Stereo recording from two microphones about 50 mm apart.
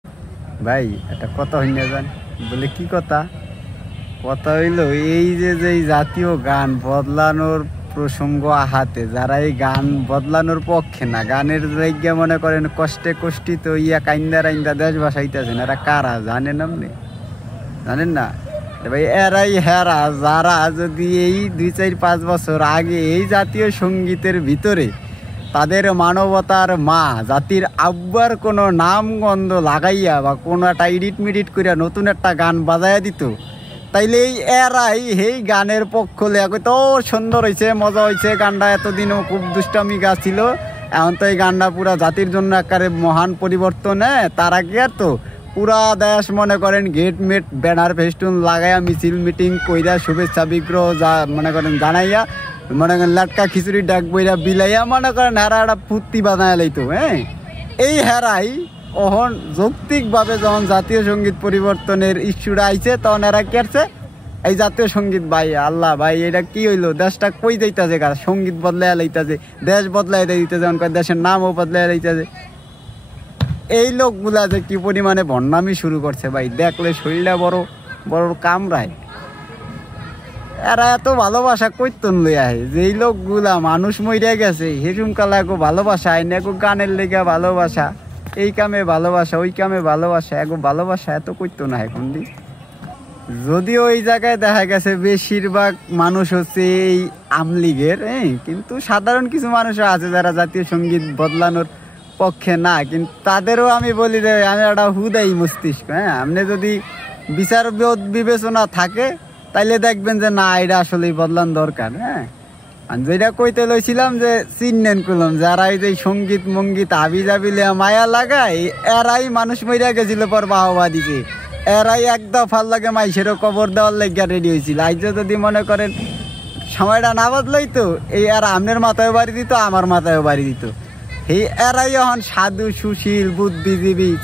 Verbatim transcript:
ভাই একটা কথা হইনা যান। বলে কি কথা? কথা হইল এই যে যে জাতীয় গান বদলানোর প্রসঙ্গ আহাতে যারা এই গান বদলানোর পক্ষে না, গানের জায়গা মনে করেন কষ্টে কষ্টিত ইয়া কাইন্দা রাইন্দা দেশ বাসাইতেছেন, এরা কারা জানেন আপনি? জানেন না ভাই? এরাই হেরা যারা যদি এই দুই চার পাঁচ বছর আগে এই জাতীয় সঙ্গীতের ভিতরে তাদের মানবতার মা জাতির আব্বার কোনো নাম গন্ধ লাগাইয়া বা কোনো একটা এডিট মিডিট করিয়া নতুন একটা গান বাজাইয়া দিত, তাইলে এই এরাই এই গানের পক্ষ লেগে তো সুন্দর হয়েছে, মজা হয়েছে, গানটা এতদিনও খুব দুষ্টামি গা ছিল, এখন তো এই গানটা পুরা জাতির জন্য একেবারে মহান পরিবর্তন। হ্যাঁ, তার আগে আর তো পুরা দেশ মনে করেন গেট মেট ব্যানার ফেস্টুন লাগাইয়া মিছিল মিটিং কইরা শুভেচ্ছা বিগ্রহ যা মনে করেন জানাইয়া মনে করেন লাটকা খিচুড়ি ডাক বইরা বিলাইয়া মনে করেন হেরা একটা ফুর্তি বানায় লাইতো। হ্যাঁ, এই হেরাই তখন যৌক্তিকভাবে যখন জাতীয় সঙ্গীত পরিবর্তনের ইস্যুটা আইছে তখন এরা কি করছে, এই জাতীয় সঙ্গীত ভাই আল্লাহ ভাই এটা কি হইলো, দেশটা কই যাইতেছে, কার সঙ্গীত বদলাই লাইতেছে, দেশ বদলাই দিতেছে, দেশের নামও বদলাই লাইতেছে। এই লোকগুলা যে কি পরিমাণে বন্যামি শুরু করছে ভাই, দেখলে শরীরটা বড় বড় কামড়ায়। এরা এত ভালোবাসা কইতন লই আহে, যেই লোকগুলা মানুষ মরিয়া গেছে হেসুমকালা এগো ভালোবাসা আইন, এগো গানের লেগে ভালোবাসা, এই কামে ভালোবাসা, ওই কামে ভালোবাসা, এগো ভালোবাসা এত কইতো না এখন দি। যদিও ওই জায়গায় দেখা গেছে বেশিরভাগ মানুষ হচ্ছে এই আমলিগের, হ্যাঁ, কিন্তু সাধারণ কিছু মানুষও আছে যারা জাতীয় সঙ্গীত বদলানোর পক্ষে না, কিন্তু তাদেরও আমি বলি যে আমি একটা হুদাই মস্তিষ্ক। হ্যাঁ, আপনি যদি বিচার বিবেচনা থাকে তাইলে দেখবেন যে না এটা আসলেই বদলান দরকার। হ্যাঁ, যেটা কইতে লইছিলাম যে চিনেন করলাম যারা এই যে সঙ্গীত মঙ্গীত হাবি জাবিলে মায়া লাগায়, এরাই মানুষ মরিয়া গেছিল পর বাহবা দিছে, এরাই একদম ভাল লাগে মাইসেরও কবর দেওয়ার লেগা রেডি হয়েছিল। আজ যদি মনে করেন সময়টা না বদলাইতো, এই এরা আপনার মাথায় বাড়ি দিত, আমার মাথায় বাড়ি দিত। এই এরাই এখন সাধু সুশীল বুদ্ধিজীবী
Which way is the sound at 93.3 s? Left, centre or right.
Left.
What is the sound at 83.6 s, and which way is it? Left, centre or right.
Speech, left.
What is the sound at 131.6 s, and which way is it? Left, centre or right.
Speech, centre.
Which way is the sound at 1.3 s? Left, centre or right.
Left.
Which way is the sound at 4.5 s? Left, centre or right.
Centre.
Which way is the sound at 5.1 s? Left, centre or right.
Centre.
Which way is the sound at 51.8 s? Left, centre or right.
Left.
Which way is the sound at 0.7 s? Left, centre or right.
Left.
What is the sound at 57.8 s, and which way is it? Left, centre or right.
Speech, centre.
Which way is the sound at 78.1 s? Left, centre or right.
Left.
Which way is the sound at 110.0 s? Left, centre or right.
Left.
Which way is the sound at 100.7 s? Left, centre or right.
Centre.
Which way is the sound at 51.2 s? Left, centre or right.
Centre.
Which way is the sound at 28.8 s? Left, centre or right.
Centre.